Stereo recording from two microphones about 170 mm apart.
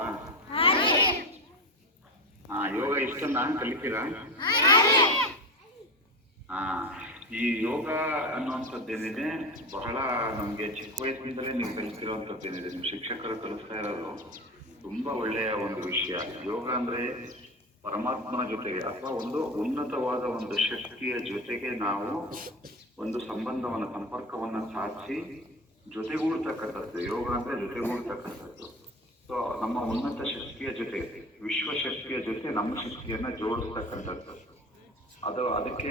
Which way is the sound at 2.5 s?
10° right (ahead or behind).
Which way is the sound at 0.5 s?
35° left (ahead or behind).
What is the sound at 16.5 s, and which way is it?
Speech, 20° right (ahead or behind).